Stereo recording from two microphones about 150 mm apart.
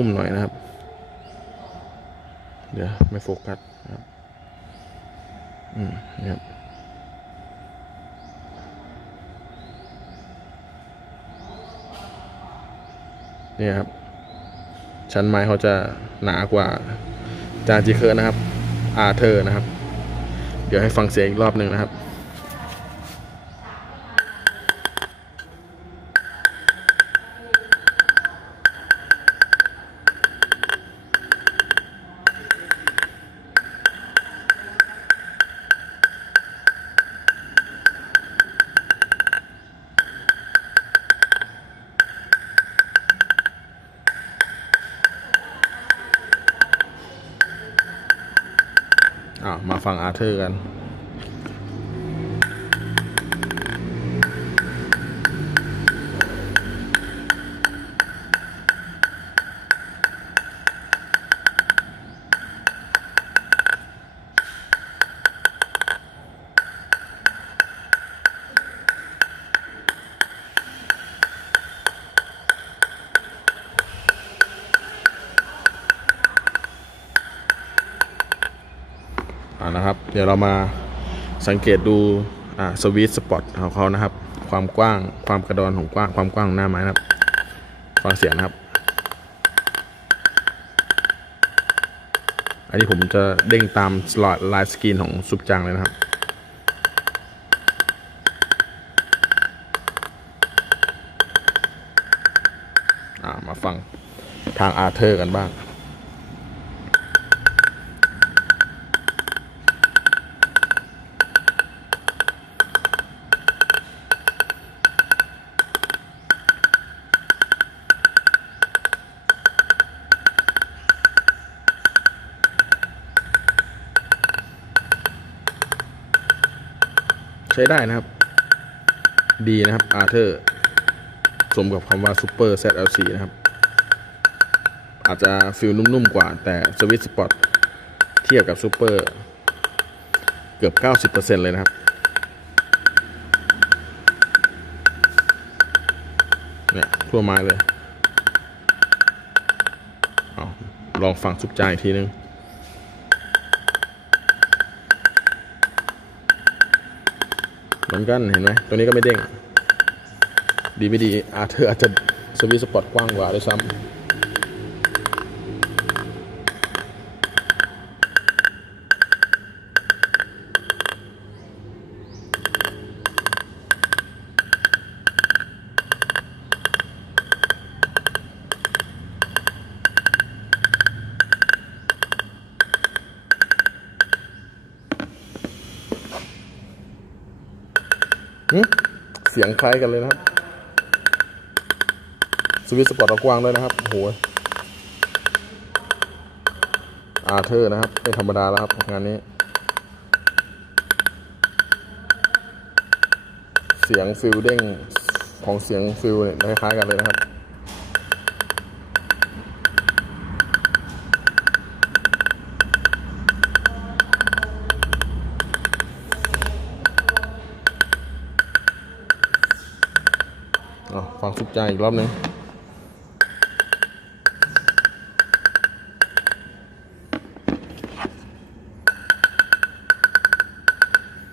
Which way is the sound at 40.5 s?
10° right (ahead or behind).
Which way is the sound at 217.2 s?
20° right (ahead or behind).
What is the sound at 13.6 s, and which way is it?
Speech, centre (ahead or behind).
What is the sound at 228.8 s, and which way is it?
Wood block, 15° right (ahead or behind).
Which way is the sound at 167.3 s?
10° right (ahead or behind).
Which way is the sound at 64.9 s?
5° right (ahead or behind).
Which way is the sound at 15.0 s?
Centre (ahead or behind).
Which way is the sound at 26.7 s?
5° right (ahead or behind).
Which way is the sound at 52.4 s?
10° right (ahead or behind).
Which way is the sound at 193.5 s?
10° right (ahead or behind).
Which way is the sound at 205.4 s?
20° left (ahead or behind).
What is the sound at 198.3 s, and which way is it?
Speech, 20° left (ahead or behind).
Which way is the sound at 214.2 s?
10° right (ahead or behind).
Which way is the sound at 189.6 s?
20° left (ahead or behind).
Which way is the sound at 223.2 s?
20° right (ahead or behind).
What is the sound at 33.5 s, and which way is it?
Wood block, 10° right (ahead or behind).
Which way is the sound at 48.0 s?
10° right (ahead or behind).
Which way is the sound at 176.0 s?
5° right (ahead or behind).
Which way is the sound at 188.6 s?
10° right (ahead or behind).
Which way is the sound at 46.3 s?
10° right (ahead or behind).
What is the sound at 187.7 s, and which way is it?
Glass, 15° right (ahead or behind).